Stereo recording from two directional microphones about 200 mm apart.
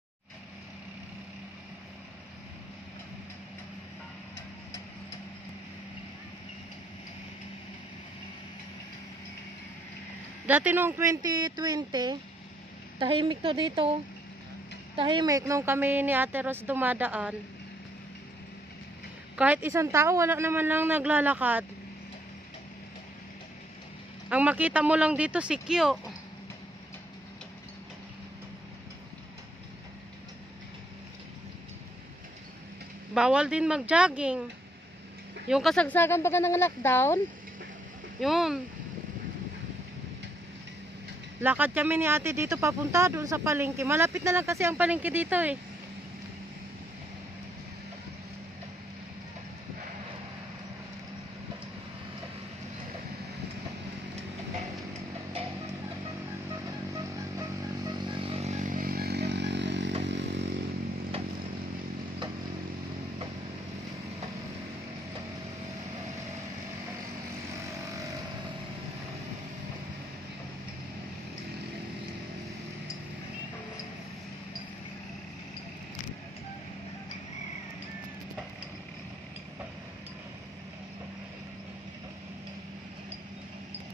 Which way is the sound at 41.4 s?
10° right (ahead or behind).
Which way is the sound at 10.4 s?
10° right (ahead or behind).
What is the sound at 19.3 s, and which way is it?
A woman's voice, 5° right (ahead or behind).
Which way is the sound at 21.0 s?
10° right (ahead or behind).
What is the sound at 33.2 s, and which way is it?
Speech, 5° right (ahead or behind).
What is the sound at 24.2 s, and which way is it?
Speech, 5° right (ahead or behind).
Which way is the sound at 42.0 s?
10° right (ahead or behind).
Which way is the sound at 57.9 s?
25° right (ahead or behind).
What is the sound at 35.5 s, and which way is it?
Speech, centre (ahead or behind).